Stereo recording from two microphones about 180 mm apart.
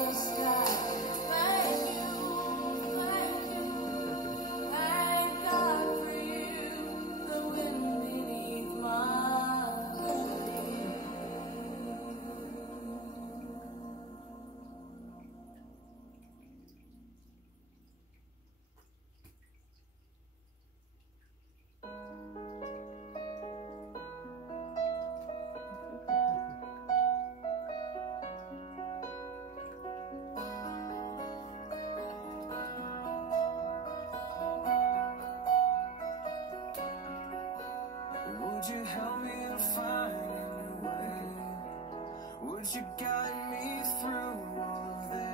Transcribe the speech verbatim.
Would you help me to find a new way? Would you guide me through all of this?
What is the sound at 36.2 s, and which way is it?
Music, 20° left (ahead or behind).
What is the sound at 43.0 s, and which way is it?
Music, 20° left (ahead or behind).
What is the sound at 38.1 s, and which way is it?
Music, 25° left (ahead or behind).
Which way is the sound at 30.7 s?
20° left (ahead or behind).